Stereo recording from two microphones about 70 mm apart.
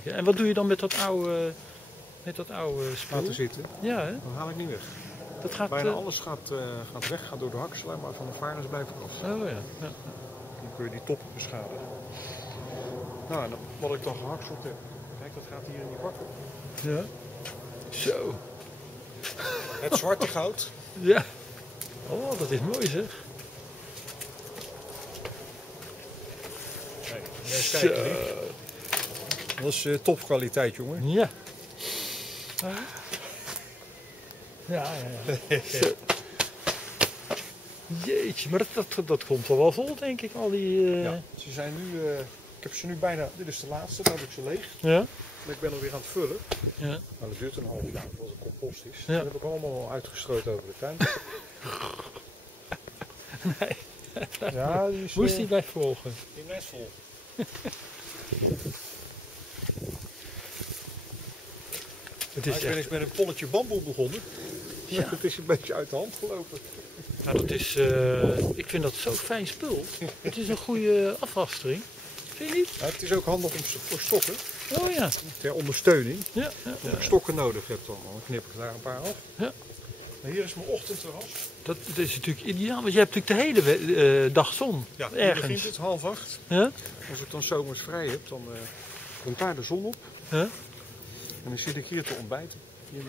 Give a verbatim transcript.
Ja, en wat doe je dan met dat oude, met dat oude spul? Laten zitten. Ja, hè? Dat haal ik niet weg. Dat gaat, Bijna uh... alles gaat, uh, gaat weg, gaat door de hakselaar, maar van de varens blijft er af. Oh ja. ja. Dan kun je die top beschadigen. Nou, en dan, wat ik dan gehakseld heb, kijk, dat gaat hier in die bak op. Ja. Zo. Het zwarte goud. Ja. Oh, dat is mooi zeg. Kijk, kijk, dat is uh, topkwaliteit, jongen. Ja. Ah. Ja, ja, ja. Jeetje, maar dat, dat, dat komt wel wel vol, denk ik, al die... Uh... Ja, ze zijn nu... Uh, ik heb ze nu bijna... Dit is de laatste, dan heb ik ze leeg. Ja. En ik ben alweer aan het vullen. Ja. Nou, dat duurt een half jaar, als het compost is. Ja. Dat heb ik allemaal uitgestrooid over de tuin. Nee. Ja, die is... Moest die blijft volgen? Die blijft vol. Het is nou, ik ben echt... eens met een polletje bamboe begonnen. Ja. Het is een beetje uit de hand gelopen. Nou, dat is, uh, ik vind dat zo'n fijn spul. Het is een goede afwastering. Vind je niet? Ja, het is ook handig om, voor stokken. Oh ja. Ter ondersteuning. Ja, ja, ja. Als ik stokken nodig heb, dan, dan knip ik daar een paar af. Ja. Maar hier is mijn ochtendterras. Dat, dat is natuurlijk ideaal, want je hebt natuurlijk de hele uh, dag zon. Ja, hier begint het half acht. Ja? Als ik dan zomers vrij heb, dan uh, komt daar de zon op. Ja? En dan zit ik hier te ontbijten. Hier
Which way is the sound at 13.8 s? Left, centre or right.
Left.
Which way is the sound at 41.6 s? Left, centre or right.
Centre.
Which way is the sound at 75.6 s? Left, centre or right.
Right.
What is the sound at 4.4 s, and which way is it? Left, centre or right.
Speech, left.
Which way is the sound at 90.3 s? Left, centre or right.
Centre.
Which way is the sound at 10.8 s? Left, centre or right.
Centre.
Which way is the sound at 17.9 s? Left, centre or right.
Centre.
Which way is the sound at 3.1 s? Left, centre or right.
Left.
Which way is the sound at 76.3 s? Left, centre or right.
Centre.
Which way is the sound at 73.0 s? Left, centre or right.
Centre.